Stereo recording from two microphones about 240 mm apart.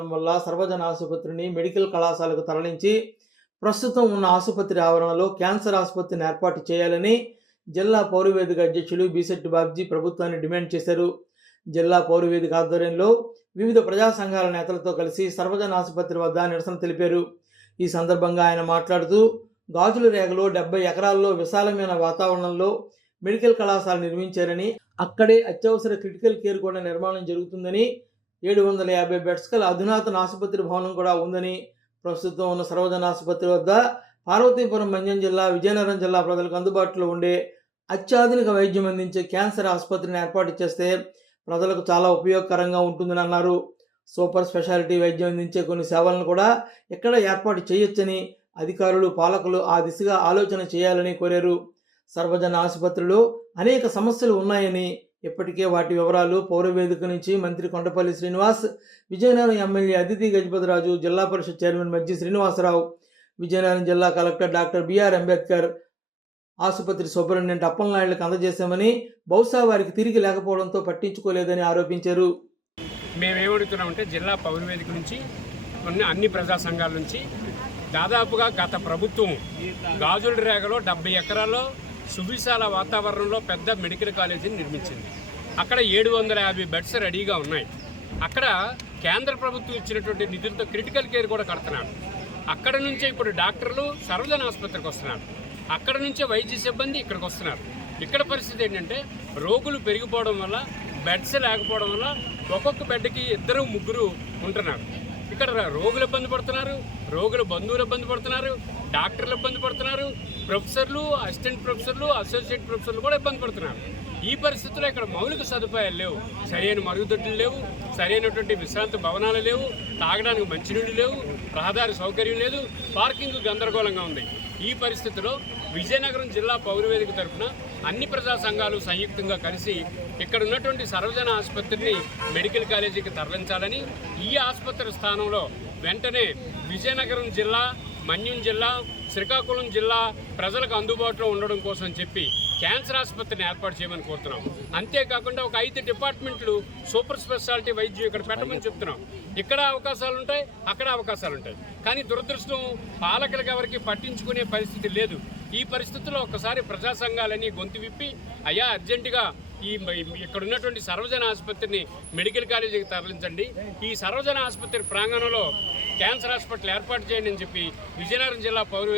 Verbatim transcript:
వల్ల సర్వజన ఆసుపత్రిని మెడికల్ కళాశాలకు తరలించి ప్రస్తుతం ఉన్న ఆసుపత్రి ఆవరణలో క్యాన్సర్ ఆసుపత్రిని ఏర్పాటు చేయాలని జిల్లా పౌరవేదిక అధ్యక్షులు బీసెట్టి బాబ్జీ ప్రభుత్వాన్ని డిమాండ్ చేశారు. జిల్లా పౌరవేదిక ఆధ్వర్యంలో వివిధ ప్రజా సంఘాల నేతలతో కలిసి సర్వజన ఆసుపత్రి వద్ద నిరసన తెలిపారు. ఈ సందర్భంగా ఆయన మాట్లాడుతూ గాజుల రేగలో డెబ్బై ఎకరాల్లో విశాలమైన వాతావరణంలో మెడికల్ కళాశాల నిర్మించారని, అక్కడే అత్యవసర క్రిటికల్ కేర్ కూడా నిర్మాణం జరుగుతుందని, ఏడు వందల యాభై బెడ్స్ కల అధునాతన ఆసుపత్రి భవనం కూడా ఉందని, ప్రస్తుతం ఉన్న సర్వజన ఆసుపత్రి వద్ద పార్వతీపురం మంజం జిల్లా విజయనగరం జిల్లా ప్రజలకు అందుబాటులో ఉండే అత్యాధునిక వైద్యం అందించే క్యాన్సర్ ఆసుపత్రిని ఏర్పాటు చేస్తే ప్రజలకు చాలా ఉపయోగకరంగా ఉంటుందని అన్నారు. సూపర్ స్పెషాలిటీ వైద్యం అందించే కొన్ని సేవలను కూడా ఇక్కడ ఏర్పాటు చేయొచ్చని, అధికారులు పాలకులు ఆ దిశగా ఆలోచన చేయాలని కోరారు. సర్వజన ఆసుపత్రిలో అనేక సమస్యలు ఉన్నాయని, ఇప్పటికే వాటి వివరాలు పౌరవేదిక నుంచి మంత్రి కొండపల్లి శ్రీనివాస్, విజయనగరం ఎమ్మెల్యే అదితి గజపతిరాజు, జిల్లా పరిషత్ చైర్మన్ మజ్జి శ్రీనివాసరావు, విజయనగరం జిల్లా కలెక్టర్ డాక్టర్ బిఆర్ అంబేద్కర్, ఆసుపత్రి సూపరింటెండెంట్ అప్పలనాయుడులకు అందజేశామని, బహుశా వారికి తిరిగి లేకపోవడంతో పట్టించుకోలేదని ఆరోపించారు. మేమేమడుగుతున్నామంటే జిల్లా పౌరవేదిక నుంచి కొన్ని అన్ని ప్రజా సంఘాల నుంచి దాదాపుగా గత ప్రభుత్వం గాజుల రేగలో డెబ్బై ఎకరాల్లో సువిశాల వాతావరణంలో పెద్ద మెడికల్ కాలేజీని నిర్మించింది. అక్కడ ఏడు వందల యాభై బెడ్స్ రెడీగా ఉన్నాయి. అక్కడ కేంద్ర ప్రభుత్వం ఇచ్చినటువంటి నిధులతో క్రిటికల్ కేర్ కూడా కడుతున్నాడు. అక్కడ నుంచే ఇప్పుడు డాక్టర్లు సర్వజన ఆసుపత్రికి వస్తున్నారు. అక్కడ నుంచే వైద్య సిబ్బంది ఇక్కడికి వస్తున్నారు. ఇక్కడ పరిస్థితి ఏంటంటే రోగులు పెరిగిపోవడం వల్ల, బెడ్స్ లేకపోవడం వల్ల ఒక్కొక్క బెడ్కి ఇద్దరు ముగ్గురు ఉంటున్నారు. ఇక్కడ రోగులు ఇబ్బంది పడుతున్నారు, రోగుల బంధువులు ఇబ్బంది పడుతున్నారు, డాక్టర్లు ఇబ్బంది పడుతున్నారు, ప్రొఫెసర్లు, అసిస్టెంట్ ప్రొఫెసర్లు, అసోసియేట్ ప్రొఫెసర్లు కూడా ఇబ్బంది పడుతున్నారు. ఈ పరిస్థితుల్లో ఇక్కడ మౌలిక సదుపాయాలు లేవు. సరైన మరుగుదొడ్లు లేవు, సరైనటువంటి విశ్రాంతి భవనాలు లేవు, తాగడానికి మంచినీళ్ళు లేవు, రహదారి సౌకర్యం లేదు, పార్కింగ్ గందరగోళంగా ఉంది. ఈ పరిస్థితిలో విజయనగరం జిల్లా పౌరవేదిక తరఫున అన్ని ప్రజా సంఘాలు సంయుక్తంగా కలిసి ఇక్కడ ఉన్నటువంటి సర్వజన ఆసుపత్రిని మెడికల్ కాలేజీకి తరలించాలని, ఈ ఆసుపత్రి స్థానంలో వెంటనే విజయనగరం జిల్లా, మన్యం జిల్లా, శ్రీకాకుళం జిల్లా ప్రజలకు అందుబాటులో ఉండడం కోసం చెప్పి క్యాన్సర్ ఆసుపత్రిని ఏర్పాటు చేయమని కోరుతున్నాం. అంతేకాకుండా ఒక ఐదు డిపార్ట్మెంట్లు సూపర్ స్పెషాలిటీ వైద్యం ఇక్కడ పెట్టమని చెప్తున్నాం. ఇక్కడ అవకాశాలు ఉంటాయి, అక్కడ అవకాశాలు ఉంటాయి. కానీ దురదృష్టం పాలకులకు ఎవరికి పట్టించుకునే పరిస్థితి లేదు. ఈ పరిస్థితుల్లో ఒక్కసారి ప్రజా సంఘాలని గొంతు విప్పి అయ్యా అర్జెంటుగా ఈ ఇక్కడ ఉన్నటువంటి సర్వజన ఆసుపత్రిని మెడికల్ కాలేజీకి తరలించండి, ఈ సర్వజన ఆసుపత్రి ప్రాంగణంలో క్యాన్సర్ హాస్పిటల్ ఏర్పాటు చేయండి అని చెప్పి విజయనగరం జిల్లా పౌర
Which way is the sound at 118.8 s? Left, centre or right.
Centre.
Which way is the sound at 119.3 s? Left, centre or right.
Left.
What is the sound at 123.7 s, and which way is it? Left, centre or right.
Speech, centre.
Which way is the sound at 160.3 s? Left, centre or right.
Centre.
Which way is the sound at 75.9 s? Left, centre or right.
Centre.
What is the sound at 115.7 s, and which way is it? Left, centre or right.
Speech, centre.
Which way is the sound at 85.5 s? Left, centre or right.
Centre.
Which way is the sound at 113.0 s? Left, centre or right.
Centre.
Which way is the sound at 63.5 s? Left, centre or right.
Centre.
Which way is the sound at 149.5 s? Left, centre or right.
Centre.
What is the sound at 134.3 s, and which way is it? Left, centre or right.
A man's voice, centre.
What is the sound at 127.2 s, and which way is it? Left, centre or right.
A man's voice, centre.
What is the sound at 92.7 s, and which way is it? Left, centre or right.
A man's voice, centre.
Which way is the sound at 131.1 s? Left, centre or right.
Left.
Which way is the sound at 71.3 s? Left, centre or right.
Centre.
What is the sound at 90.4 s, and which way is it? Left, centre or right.
A man's voice, centre.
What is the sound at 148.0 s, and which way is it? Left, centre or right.
Speech, left.